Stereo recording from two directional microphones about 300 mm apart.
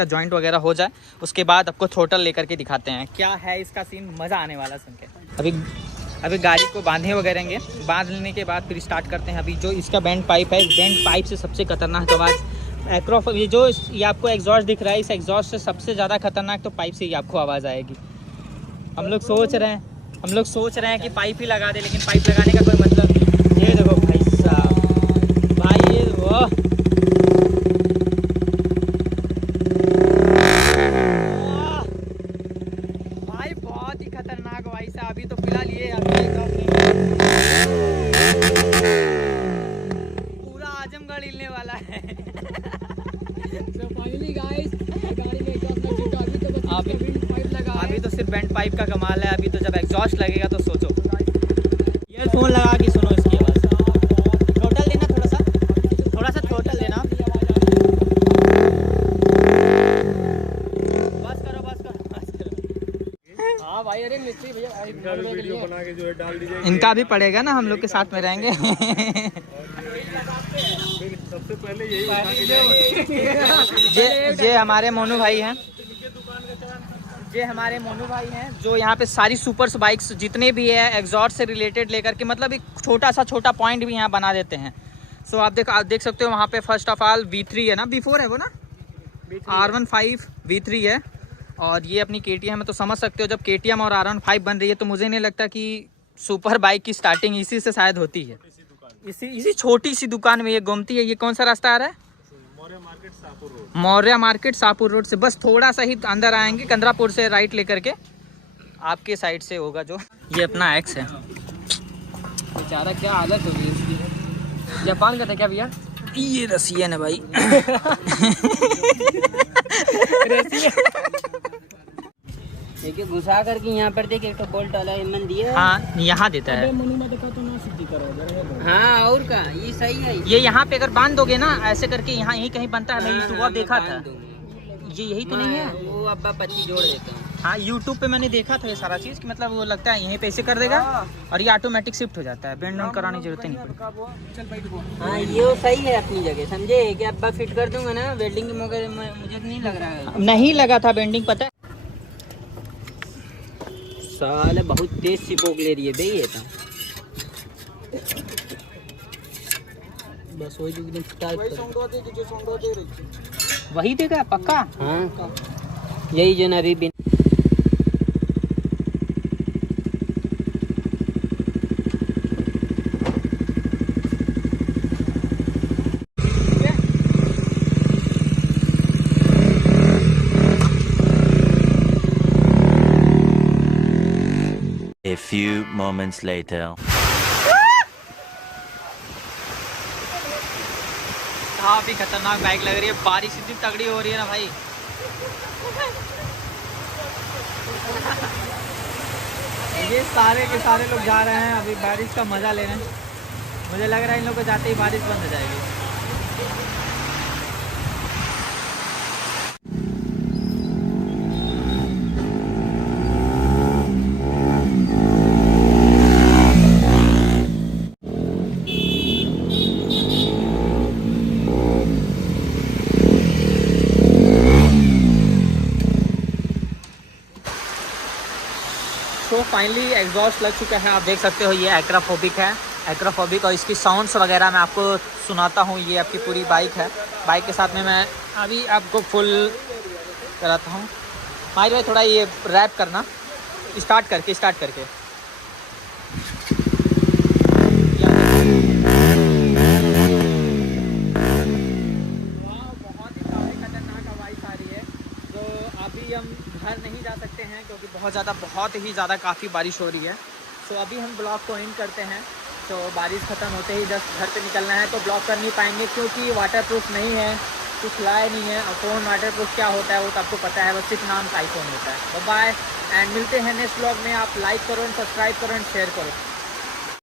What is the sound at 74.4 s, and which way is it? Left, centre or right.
Speech, centre.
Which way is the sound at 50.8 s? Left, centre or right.
Centre.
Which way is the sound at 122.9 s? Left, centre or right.
Right.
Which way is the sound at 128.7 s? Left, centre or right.
Right.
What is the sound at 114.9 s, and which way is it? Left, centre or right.
Speech, centre.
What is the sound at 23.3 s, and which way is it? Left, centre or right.
Vehicle, centre.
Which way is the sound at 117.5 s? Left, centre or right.
Centre.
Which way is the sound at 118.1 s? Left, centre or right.
Centre.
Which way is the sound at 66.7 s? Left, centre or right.
Centre.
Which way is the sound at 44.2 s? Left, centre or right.
Centre.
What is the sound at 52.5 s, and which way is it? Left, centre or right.
Vehicle, centre.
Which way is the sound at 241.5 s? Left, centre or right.
Centre.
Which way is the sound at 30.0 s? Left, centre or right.
Centre.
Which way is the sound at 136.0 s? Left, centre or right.
Right.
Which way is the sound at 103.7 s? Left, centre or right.
Centre.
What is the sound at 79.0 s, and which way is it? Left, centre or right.
Speech, centre.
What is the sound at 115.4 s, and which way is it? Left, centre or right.
Speech, centre.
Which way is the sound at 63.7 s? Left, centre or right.
Right.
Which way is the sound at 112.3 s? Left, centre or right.
Centre.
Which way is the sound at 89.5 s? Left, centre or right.
Centre.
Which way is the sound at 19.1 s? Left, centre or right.
Left.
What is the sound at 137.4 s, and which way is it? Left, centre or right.
Speech, centre.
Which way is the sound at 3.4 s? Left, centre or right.
Centre.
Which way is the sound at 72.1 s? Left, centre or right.
Right.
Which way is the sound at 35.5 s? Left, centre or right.
Centre.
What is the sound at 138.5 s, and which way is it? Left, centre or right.
Speech, centre.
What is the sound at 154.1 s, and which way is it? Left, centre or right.
Speech, right.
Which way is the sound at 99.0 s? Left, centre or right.
Centre.